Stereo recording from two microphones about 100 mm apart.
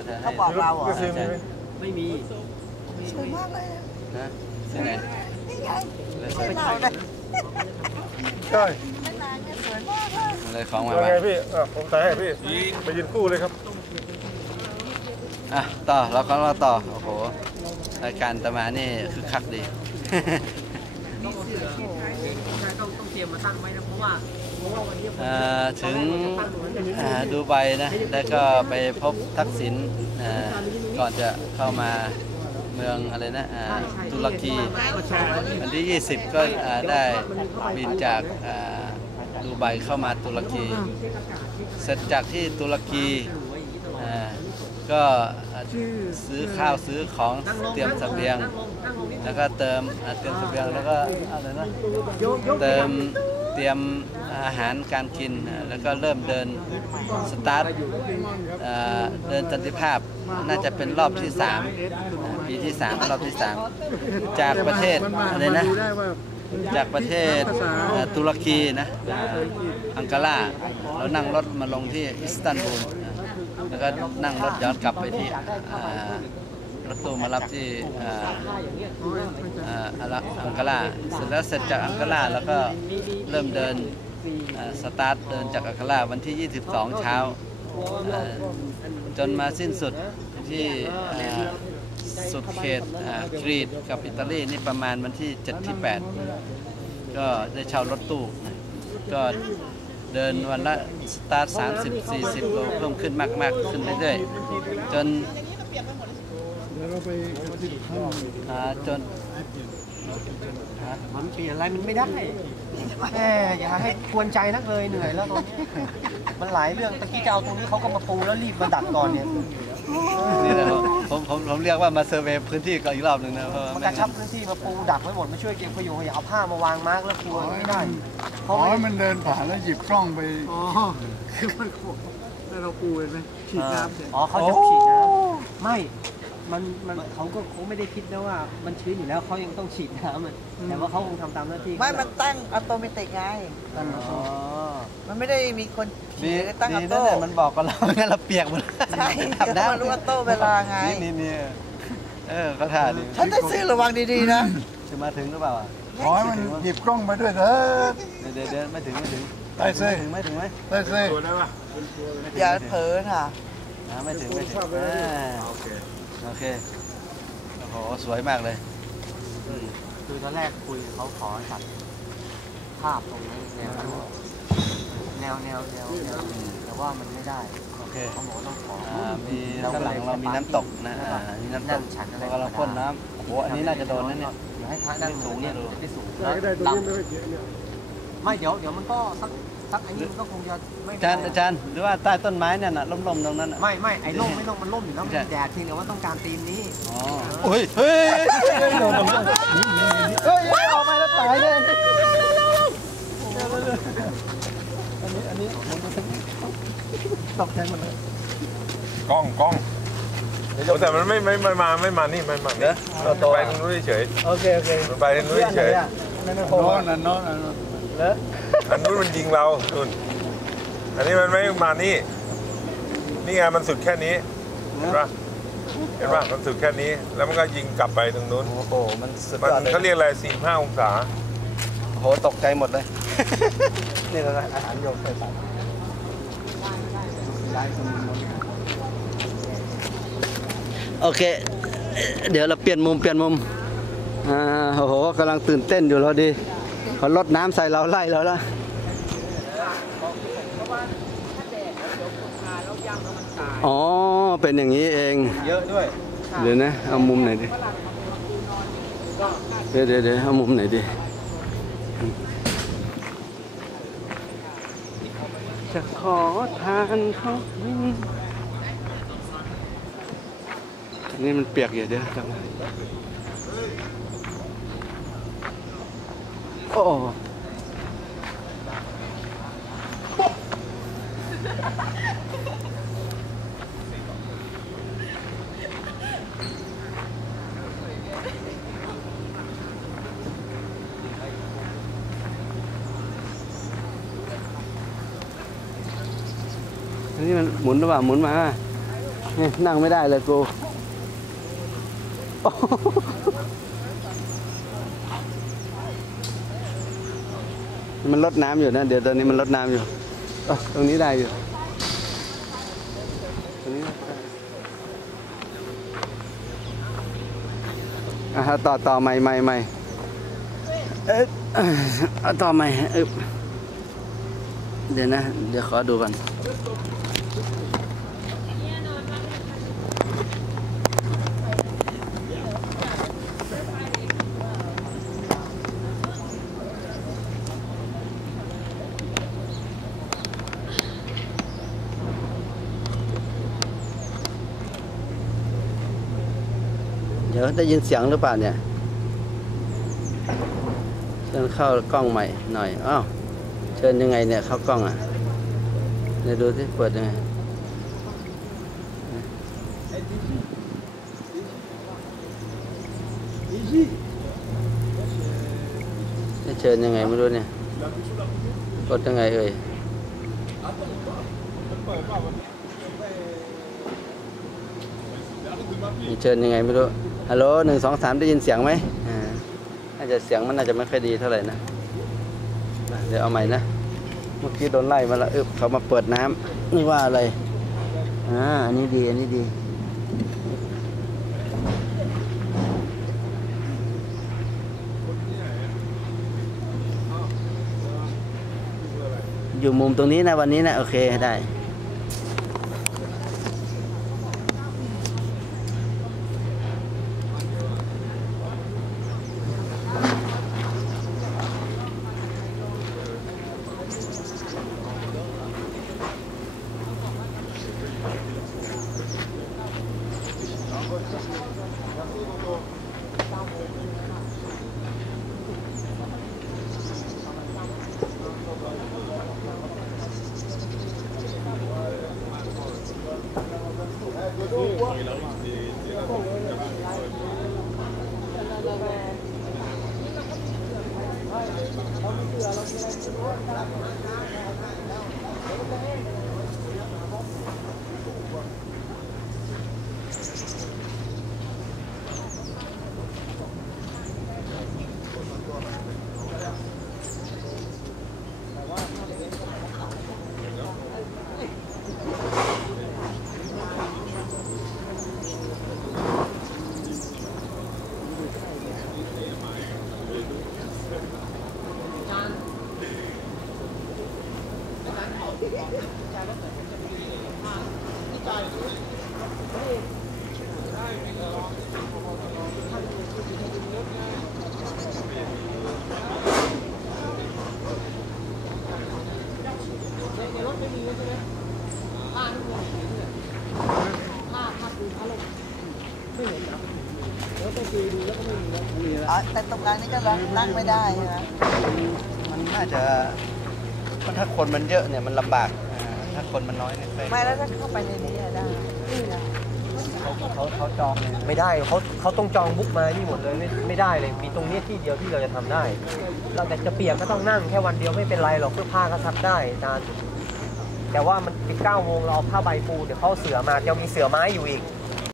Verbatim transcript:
เขาบอกเราเหรอไม่มีสวยมากเลยนะยังไงนี่ไงใช่เราเลยใช่ไม่นานเนี่ยสวยมากเลยเลยของมาไงพี่ผมถ่ายให้พี่ไปยืนคู่เลยครับอ่ะต่อเราของเราต่อโอ้โหรายการตมานี่คือคักดีนี่เสือต้องต้องเตรียมมาตั้งไว้นะเพราะว่าถึงดูไบนะแล้วก็ไปพบทักษิณก่อนจะเข้ามาเมืองอะไรนะตุรกีวันที่ยี่สิบก็ได้บินจากดูไบเข้ามาตุรกีเสร็จจากที่ตุรกีก็ซื้อข้าวซื้อของเตรียมเสบียงแล้วก็เติมเตรียมเสบียงแล้วก็อะไรนะเติมเตรียมอาหารการกินแล้วก็เริ่มเดินสตาร์ทเดินสันติภาพน่าจะเป็นรอบที่สามปีที่สามรอบที่สามจากประเทศอะไรนะจากประเทศตุรกีนะอังการาเรานั่งรถมาลงที่อิสตันบูลแล้วก็นั่งรถย้อนกลับไปที่รถตู้มารับที่อังการาเสร็จแล้วเสร็จจากอังการาแล้วก็เริ่มเดินสตาร์ทเดินจากอังการาวันที่ยี่สิบสองเช้าจนมาสิ้นสุดที่สุดเขตกรีซกับอิตาลีนี่ประมาณวันที่เจ็ดที่แปดก็ได้เช่ารถตู้ก็เดินวันละสตาร์ทสามสิบสี่สิบโลเพิ่มขึ้นมากๆขึ้นเรื่อยๆจนจนมันเปลี่ยนอะไรมันไม่ได้แหมอย่าให้กวนใจนักเลยเหนื่อยแล้วตอนนี้มันหลายเรื่องตะกี้จะเอาตรงนี้เขาก็มาปูแล้วรีบมาดักก่อนเนี่ยนี่นะผมผมผมเรียกว่ามาเซอร์เวย์พื้นที่ก่อนอีกรอบหนึ่งนะเพราะมันกระชับพื้นที่มาปูดักไว้หมดมาช่วยเก็บขยุงขยะเอาผ้ามาวางมาร์กแล้วกลัวไม่ได้เพราะมันเดินผ่านแล้วหยิบกล้องไปอ๋อคือมันโขกแล้วเราปูเห็นไหมฉีดน้ำอ๋อเขาจะฉีดน้ำไม่มันมันเขาก็คงไม่ได้คิดนะว่ามันชื้นอยู่แล้วเขายังต้องฉีดน้ำมันแต่ว่าเขาคงทำตามหน้าที่ไม่มันตั้งอัตโนมัติไงอ๋อมันไม่ได้มีคนมีตั้งอัตโนมัติมันบอกกับเรางั้นเราเปียกหมดใช่แต่ว่ารู้อัตโนมัติเวลาไงนี่นี่เออเขาถ่ายดิฉันจะซื้อระวังดีๆนะจะมาถึงหรือเปล่าขอให้มันหยิบกล้องมาด้วยเถอะเดี๋ยวเดี๋ยวไม่ถึงไม่ถึงได้เซ่ถึงไหมถึงไหมได้เซ่อย่าเผลอค่ะไม่ถึงไม่ถึงโอเคโอเคโอ้โหสวยมากเลยคือตอนแรกคุยเขาขอตัดภาพตรงนี้แนวแนวแนวแนวแต่ว่ามันไม่ได้โอเคเขาบอกต้องขอมีด้านหลังเรามีน้ำตกนะมีน้ำตกแล้วก็เราพ่นน้ำโอ้โหอันนี้น่าจะโดนนั่นเนี่ยเดี๋ยวให้พระนั่งสูงเนี่ยดูไม่สูงต่ำไม่เดี๋ยวเดี๋ยวมันก็สักสักอันนี้มันก็คงจะไม่อาจารย์อาจารย์หรือว่าใต้ต้นไม้เนี่ยน่ะล่มๆตรงนั้นไม่ไม่ไอ้ล่มไม่ล่มมันล่มอยู่แล้วมันแดดทีเดียวว่าต้องการธีมนี้อ๋อโอ้ยเฮ้ยเฮ้ยออกมาแล้วตายเลยอันนี้อันนี้ตกใจหมดเลยกล้องกล้องแต่มันไม่ไม่ไม่มาไม่มานี่ไม่มาเนี่ยไปทางนู้นเฉยโอเคโอเคไปทางนู้นเฉยโน่นนั่นโน่นนั่นแล้วอันนู้นมันยิงเรานู่นอันนี้มันไม่มานี่นี่ไงมันสุดแค่นี้เห็นป่ะเห็นป่ะมันสุดแค่นี้แล้วมันก็ยิงกลับไปตรงนู้นโอ้โหมันมันเขาเรียกอะไรสี่ห้าองศาโอ้โหตกใจหมดเลยนี่เราอาหารโยมไปใส่โอเคเดี๋ยวเราเปลี่ยนมุมเปลี่ยนมุมอ่าโอ้โหกำลังตื่นเต้นอยู่เราดีเขาลดน้ำใส่เราไล่เราแล้วอ๋อเป็นอย่างนี้เองเยอะด้วยเดี๋ยวนะเอามุมไหนดิเดี๋ยวเดี๋ยวเดี๋ยวเอามุมไหนดิจะขอทานเขาวิน อันนี้มันเปียกอยู่เดี๋ยวกันโอ้อันนี้มันหมุนหรือเปล่าหมุนมาเนี่ยนั่งไม่ได้เลยกูมันลดน้ำอยู่นะเดี๋ยวตอนนี้มันลดน้ำอยู่ตรงนี้ได้อยู่ตรงนี้อ่ะต่อต่อใหม่ใหม่ใหม่เอ๊ะต่อใหม่เอ๊ะเดี๋ยวนะเดี๋ยวขอดูก่อนเดี๋ยวได้ยินเสียงหรือเปล่าเนี่ยเชิญเข้ากล้องใหม่หน่อยอ้าวเชิญยังไงเนี่ยเข้ากล้องอ่ะเดี๋ยวดูที่เปิดยังไงเชิญยังไงไม่รู้เนี่ยกดยังไงเอ่ยเชิญยังไงไม่รู้ฮัลโหลหนึ่งสองสามได้ยินเสียงไหมอ่าน่าจะเสียงมันน่าจะไม่ค่อยดีเท่าไหร่นะเดี๋ยวเอาใหม่นะเมื่อกี้โดนไล่มาแล้วเออเขามาเปิดน้ำนี่ว่าอะไรอ่าอันนี้ดีอันนี้ดีอยู่มุมตรงนี้นะวันนี้นะโอเคได้แต่ตรงกลางนี่ก็นั่งไม่ได้ใช่ไหมมันน่าจะถ้าคนมันเยอะเนี่ยมันลำบากถ้าคนมันน้อยเนี่ยไม่แล้วถ้าเข้าไปในนี้ได้เขาเขาเขาจองไม่ได้เขาเขาต้องจองบุ๊กมานี่หมดเลยไม่ไม่ได้เลยมีตรงนี้ที่เดียวที่เราจะทำได้เราแต่จะเปียกก็ต้องนั่งแค่วันเดียวไม่เป็นไรหรอกเสื้อผ้าก็ซักได้อาจารย์แต่ว่ามันปิดเก้าโมงเราเอาผ้าใบปูเดี๋ยวเขาเสือมาจะมีเสือไม้อยู่อีก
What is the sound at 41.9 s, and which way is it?
Speech, 5° right (ahead or behind).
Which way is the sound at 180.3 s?
10° right (ahead or behind).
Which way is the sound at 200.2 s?
25° right (ahead or behind).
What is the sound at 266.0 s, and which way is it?
Speech, centre (ahead or behind).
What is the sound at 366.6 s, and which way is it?
Speech, centre (ahead or behind).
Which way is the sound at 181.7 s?
25° right (ahead or behind).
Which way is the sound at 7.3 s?
30° left (ahead or behind).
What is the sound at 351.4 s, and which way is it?
Speech, centre (ahead or behind).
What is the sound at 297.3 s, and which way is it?
Speech, 5° left (ahead or behind).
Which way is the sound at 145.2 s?
15° right (ahead or behind).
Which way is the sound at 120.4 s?
15° right (ahead or behind).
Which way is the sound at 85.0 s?
5° right (ahead or behind).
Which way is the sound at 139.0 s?
30° right (ahead or behind).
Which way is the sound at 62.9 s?
10° left (ahead or behind).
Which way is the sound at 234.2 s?
20° left (ahead or behind).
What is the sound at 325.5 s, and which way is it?
Speech, 45° left (ahead or behind).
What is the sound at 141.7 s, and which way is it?
Speech, 15° right (ahead or behind).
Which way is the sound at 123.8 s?
40° right (ahead or behind).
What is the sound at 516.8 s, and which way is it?
Speech, 20° left (ahead or behind).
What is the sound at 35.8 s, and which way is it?
Speech, 5° right (ahead or behind).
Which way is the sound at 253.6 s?
20° left (ahead or behind).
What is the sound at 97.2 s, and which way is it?
Speech, 5° right (ahead or behind).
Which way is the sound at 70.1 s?
5° right (ahead or behind).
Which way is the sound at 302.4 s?
60° left (ahead or behind).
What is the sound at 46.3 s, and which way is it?
Speech, 5° right (ahead or behind).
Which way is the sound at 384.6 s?
15° left (ahead or behind).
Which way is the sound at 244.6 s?
50° left (ahead or behind).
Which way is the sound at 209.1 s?
40° right (ahead or behind).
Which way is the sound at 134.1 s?
20° right (ahead or behind).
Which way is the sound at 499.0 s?
40° left (ahead or behind).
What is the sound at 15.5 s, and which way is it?
Speech, 5° right (ahead or behind).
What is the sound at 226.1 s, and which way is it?
Speech, centre (ahead or behind).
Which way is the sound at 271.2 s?
5° left (ahead or behind).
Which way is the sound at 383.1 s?
5° left (ahead or behind).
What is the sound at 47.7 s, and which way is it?
Speech, 5° right (ahead or behind).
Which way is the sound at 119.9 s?
30° right (ahead or behind).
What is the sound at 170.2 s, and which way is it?
Speech, 35° right (ahead or behind).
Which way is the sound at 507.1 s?
25° left (ahead or behind).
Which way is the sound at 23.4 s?
45° right (ahead or behind).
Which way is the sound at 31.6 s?
5° right (ahead or behind).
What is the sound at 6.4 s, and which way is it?
Speech, 30° left (ahead or behind).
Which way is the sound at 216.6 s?
20° right (ahead or behind).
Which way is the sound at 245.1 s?
25° left (ahead or behind).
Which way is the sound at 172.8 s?
35° right (ahead or behind).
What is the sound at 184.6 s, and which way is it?
Speech, 40° right (ahead or behind).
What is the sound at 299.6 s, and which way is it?
Speech, 30° left (ahead or behind).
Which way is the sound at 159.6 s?
15° right (ahead or behind).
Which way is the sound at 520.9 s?
25° left (ahead or behind).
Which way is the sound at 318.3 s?
25° left (ahead or behind).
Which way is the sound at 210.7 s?
10° right (ahead or behind).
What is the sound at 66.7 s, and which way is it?
Speech, 5° right (ahead or behind).